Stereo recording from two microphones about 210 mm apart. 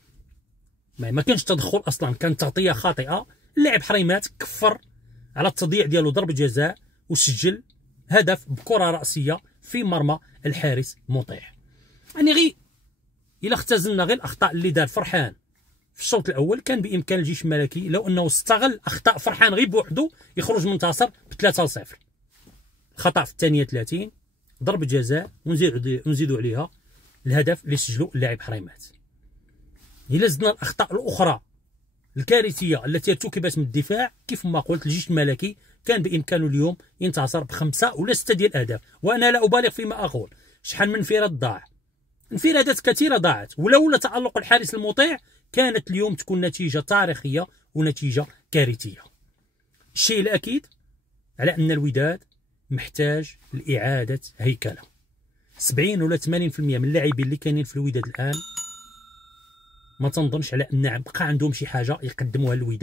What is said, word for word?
ما, ما كانش تدخل اصلا، كانت تغطيه خاطئه. اللاعب حريمات كفر على التضييع ديالو ضربه جزاء وسجل هدف بكره راسيه في مرمى الحارس مطيع. يعني غير الا اختزلنا غير الاخطاء اللي دار فرحان في الشوط الاول، كان بامكان الجيش الملكي لو انه استغل اخطاء فرحان غير بوحده يخرج منتصر ب ثلاثة صفر. خطا في الثانيه ثلاثين، ضربه جزاء ونزيدوا عليها الهدف اللي سجلوا اللاعب حريمات. الا زدنا الاخطاء الاخرى الكارثيه التي ارتكبت من الدفاع، كيف ما قلت الجيش الملكي كان بامكانه اليوم ينتصر بخمسه ولا سته ديال الاهداف. وانا لا ابالغ فيما اقول. شحال من انفراد ضاع، انفرادات كثيره ضاعت، ولولا تالق الحارس المطيع كانت اليوم تكون نتيجه تاريخيه ونتيجه كارثيه. الشيء الاكيد على ان الوداد محتاج لاعاده هيكله. سبعين ولا ثمانين بالمئة من اللاعبين اللي كاينين في الوداد الان ما تنظنش على ان بقى عندهم شي حاجه يقدموها للوداد.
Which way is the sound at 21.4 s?
10° left (ahead or behind).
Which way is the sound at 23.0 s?
10° left (ahead or behind).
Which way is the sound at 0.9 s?
10° left (ahead or behind).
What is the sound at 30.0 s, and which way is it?
Speech, 15° left (ahead or behind).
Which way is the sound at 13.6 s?
15° left (ahead or behind).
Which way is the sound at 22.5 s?
25° left (ahead or behind).